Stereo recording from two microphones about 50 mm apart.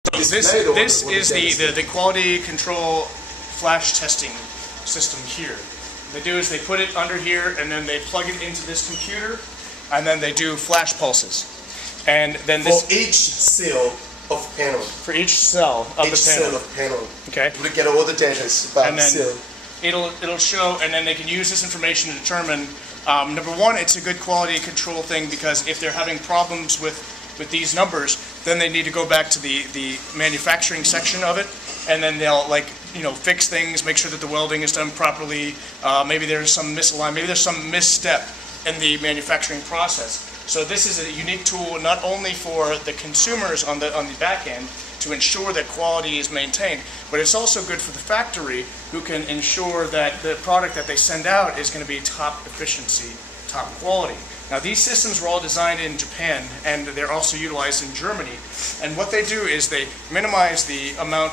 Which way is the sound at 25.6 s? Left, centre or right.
Centre.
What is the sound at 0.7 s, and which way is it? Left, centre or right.
A man's voice, centre.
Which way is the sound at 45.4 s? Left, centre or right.
Left.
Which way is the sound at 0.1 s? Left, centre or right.
Centre.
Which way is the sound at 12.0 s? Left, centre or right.
Left.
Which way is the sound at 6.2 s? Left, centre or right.
Centre.